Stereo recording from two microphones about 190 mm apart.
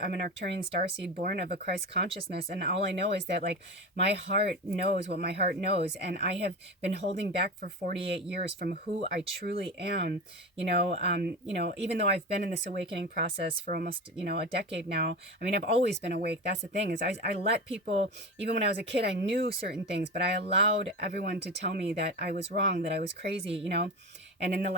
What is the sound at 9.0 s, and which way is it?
Speech, 55° right (ahead or behind).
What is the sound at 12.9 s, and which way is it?
Speech, 65° right (ahead or behind).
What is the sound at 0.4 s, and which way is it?
Speech, 65° right (ahead or behind).